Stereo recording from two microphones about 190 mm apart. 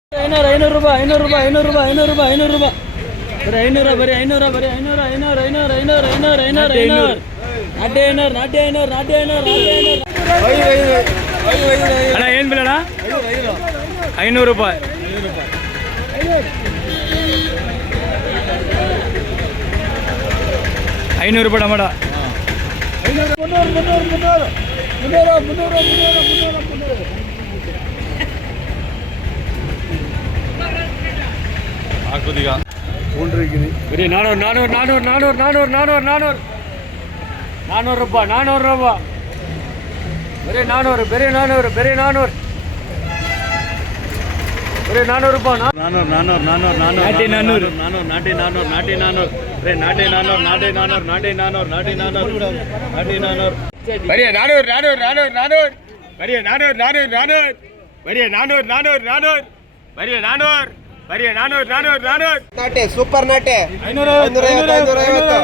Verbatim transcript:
ಐನೂರು ಐನೂರು ರೂಪಾಯಿ ಐನೂರು ರೂಪಾಯಿ ಐನೂರು ರೂಪಾಯಿ ಐನೂರು ರೂಪಾಯಿ ಐನೂರು ರೂಪಾಯಿ ಬರೀ ಐನೂರ ಬರೀ ಐನೂರ ಬರೀ ಐನೂರು ಐನೂರು ಐನೂರು ಐನೂರು ಐನೂರು ಐನೂರು ಐನೂರು ನಾಟಿ ಐನೂರು ನಾಟಿ ಐನೂರು ನಾಟಿ ಐನೂರು ನಾಟಿ ಐನೂರು ಅಣ್ಣ ಏನು ಬಿಡೋಣ ಐನೂರು ರೂಪಾಯಿ ಐನೂರು ರೂಪಾಯಿ ಐನೂರು ರೂಪಾಯಿ ಟಮಾಟ ಮುನ್ನೂರು ಮುನ್ನೂರು ಮುನ್ನೂರು ಮುನ್ನೂರು ಮುನ್ನೂರು ಮುನ್ನೂರು ಮುನ್ನೂರು ಹಾಕೋದೀಗ ಬರೀ ನಾನೂರು ನಾನೂರು ನಾನೂರು ನಾನೂರು ನಾನೂರು ನಾನೂರು ನಾನೂರು ನಾನೂರು ರೂಪಾಯಿ ನಾನೂರು ರೂಪಾಯಿ ಬರೀ ನಾನೂರು ಬರೀ ನಾನೂರು ಬರೀ ನಾನೂರು ಬರೀ ನಾನೂರು ರೂಪಾಯಿ ನಾನೂರು ನಾನೂರು ನಾನೂರು ನಾನೂರು ನಾಟಿ ನಾನೂರು ನಾನೂರು ನಾಟಿ ನಾನೂರು ನಾಟಿ ನಾನೂರು ಬರೀ ನಾಟಿ ನಾನೂರು ನಾಟಿ ನಾನೂರು ನಾಟಿ ನಾನೂರು ನಾಟಿ ನಾನೂರು ನಾಟಿ ನಾನೂರು ಬರೀ ನಾನೂರು ನಾನೂರು ನಾನೂರು ನಾನೂರು ಬರೀ ನಾನೂರು ನಾನೂರು ನಾನೂರು ಬರೀ ನಾನೂರು ನಾನೂರು ನಾನೂರು ಬರೀ ನಾನೂರು ಬರೀ ನಾನೂರು ನಾನೂರು ನಾನೂರು ನಾಟಿ ಸೂಪರ್ ನಾಟಿ ಐನೂರ ಐನೂರ ಐವತ್ತು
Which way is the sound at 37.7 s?
45° right (ahead or behind).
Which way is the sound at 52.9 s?
30° left (ahead or behind).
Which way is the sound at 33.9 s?
55° right (ahead or behind).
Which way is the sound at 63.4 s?
45° right (ahead or behind).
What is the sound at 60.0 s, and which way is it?
Speech, 25° right (ahead or behind).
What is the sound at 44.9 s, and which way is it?
Speech, 20° right (ahead or behind).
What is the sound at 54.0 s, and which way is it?
Speech, 60° right (ahead or behind).